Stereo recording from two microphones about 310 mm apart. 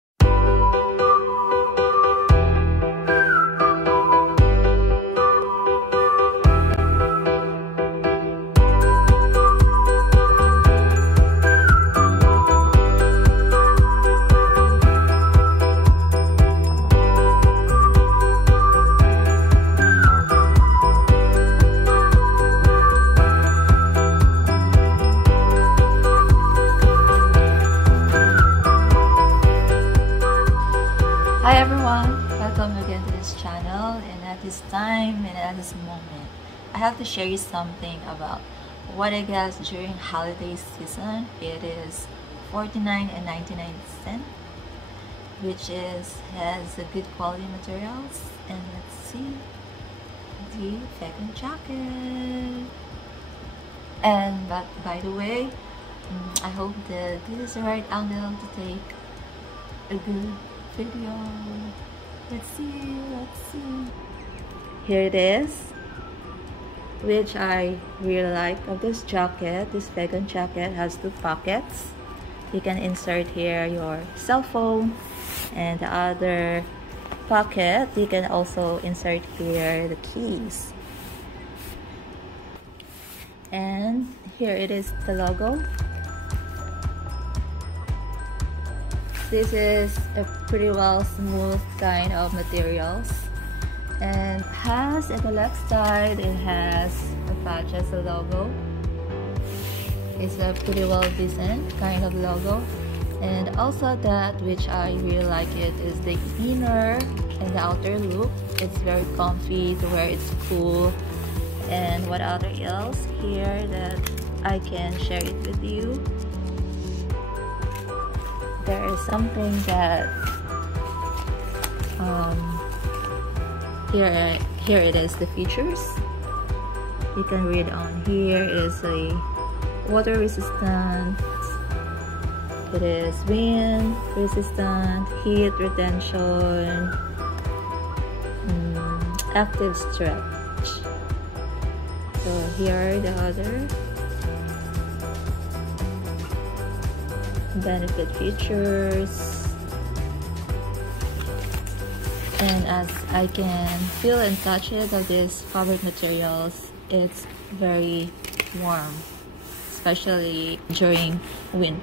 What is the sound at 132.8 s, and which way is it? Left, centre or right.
Music, centre.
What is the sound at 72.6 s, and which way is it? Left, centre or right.
Speech, centre.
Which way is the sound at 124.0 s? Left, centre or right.
Centre.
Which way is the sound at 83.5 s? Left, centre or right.
Centre.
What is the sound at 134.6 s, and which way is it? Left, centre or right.
Speech, centre.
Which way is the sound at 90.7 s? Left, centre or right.
Centre.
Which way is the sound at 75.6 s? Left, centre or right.
Centre.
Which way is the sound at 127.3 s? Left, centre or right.
Centre.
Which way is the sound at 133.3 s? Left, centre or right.
Right.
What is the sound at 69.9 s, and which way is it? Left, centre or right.
Speech, centre.